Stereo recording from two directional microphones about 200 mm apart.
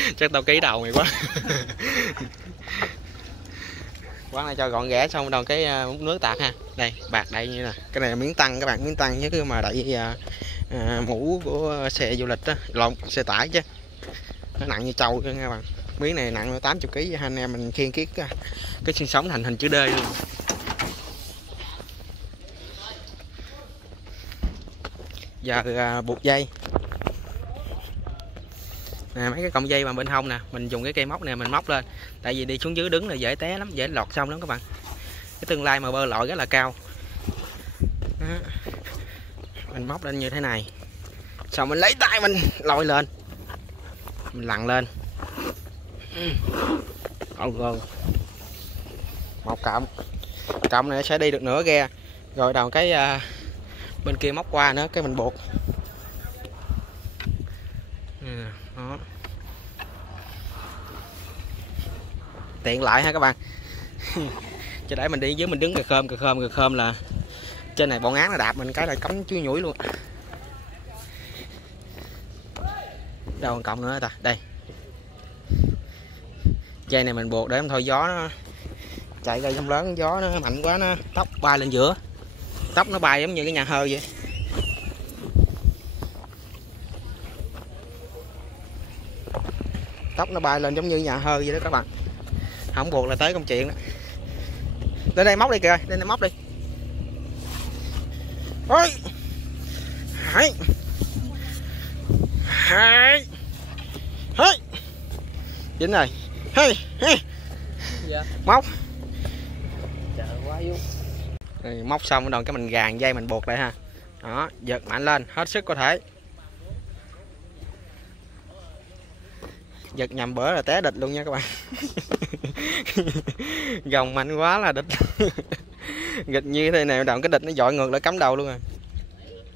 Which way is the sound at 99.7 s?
15° left (ahead or behind).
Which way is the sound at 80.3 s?
40° left (ahead or behind).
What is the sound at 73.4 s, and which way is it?
Speech, 25° left (ahead or behind).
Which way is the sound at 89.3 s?
10° left (ahead or behind).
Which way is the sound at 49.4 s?
15° left (ahead or behind).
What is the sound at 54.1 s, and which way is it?
Speech, 5° left (ahead or behind).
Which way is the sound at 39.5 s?
15° left (ahead or behind).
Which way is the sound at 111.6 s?
20° left (ahead or behind).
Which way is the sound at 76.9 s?
20° left (ahead or behind).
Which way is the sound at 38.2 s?
5° left (ahead or behind).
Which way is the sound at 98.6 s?
10° left (ahead or behind).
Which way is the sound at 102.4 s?
15° left (ahead or behind).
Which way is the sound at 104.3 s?
5° left (ahead or behind).